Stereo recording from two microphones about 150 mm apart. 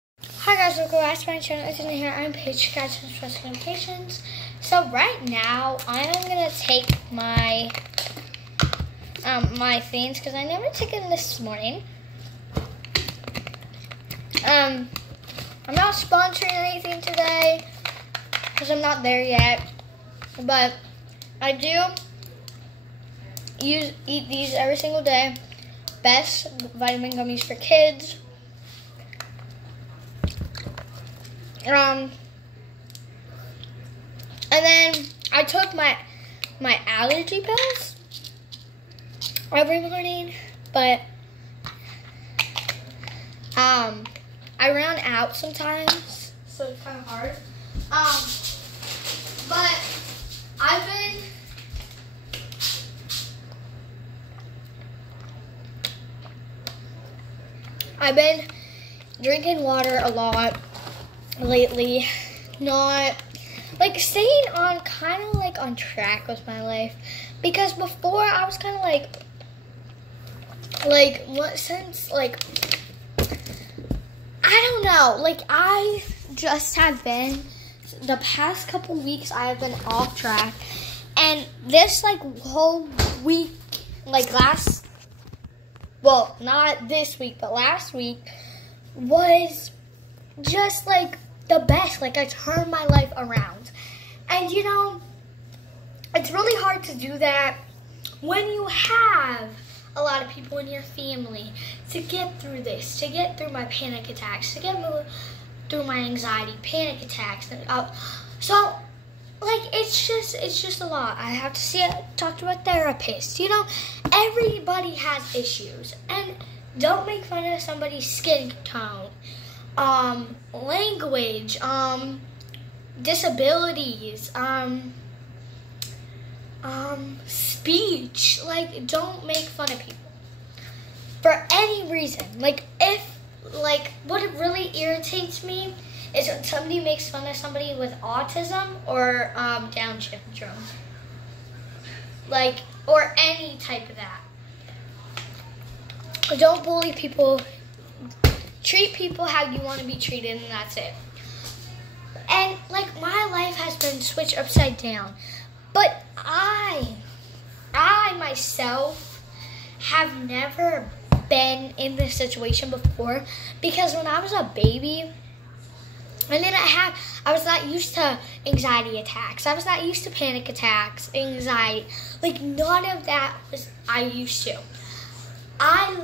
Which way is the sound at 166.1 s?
20° left (ahead or behind).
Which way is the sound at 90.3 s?
25° left (ahead or behind).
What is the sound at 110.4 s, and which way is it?
A woman's voice, 10° left (ahead or behind).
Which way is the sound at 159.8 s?
10° left (ahead or behind).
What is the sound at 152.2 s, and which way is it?
A child's voice, 10° left (ahead or behind).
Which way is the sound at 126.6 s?
10° left (ahead or behind).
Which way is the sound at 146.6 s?
20° left (ahead or behind).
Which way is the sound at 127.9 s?
15° left (ahead or behind).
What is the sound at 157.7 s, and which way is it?
A woman's voice, 10° left (ahead or behind).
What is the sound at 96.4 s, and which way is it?
A woman's voice, 15° left (ahead or behind).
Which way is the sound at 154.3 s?
15° left (ahead or behind).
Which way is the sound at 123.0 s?
15° left (ahead or behind).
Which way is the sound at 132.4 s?
20° left (ahead or behind).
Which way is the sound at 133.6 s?
10° left (ahead or behind).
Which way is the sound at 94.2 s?
5° left (ahead or behind).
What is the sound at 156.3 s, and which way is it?
Babbling, 20° left (ahead or behind).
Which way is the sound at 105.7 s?
10° left (ahead or behind).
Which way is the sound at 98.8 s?
10° left (ahead or behind).